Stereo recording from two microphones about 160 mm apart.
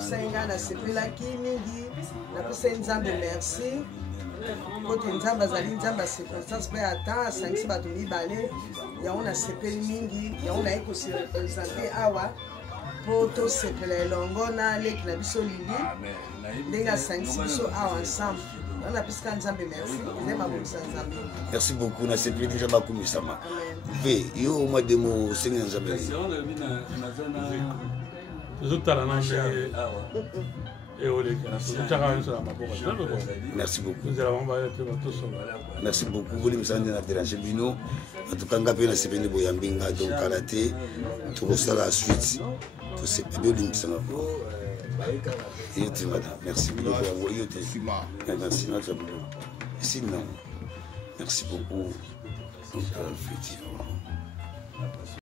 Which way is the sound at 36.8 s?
10° left (ahead or behind).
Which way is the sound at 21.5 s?
10° left (ahead or behind).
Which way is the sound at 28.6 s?
5° right (ahead or behind).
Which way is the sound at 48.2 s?
10° left (ahead or behind).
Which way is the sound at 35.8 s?
10° left (ahead or behind).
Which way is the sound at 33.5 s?
5° left (ahead or behind).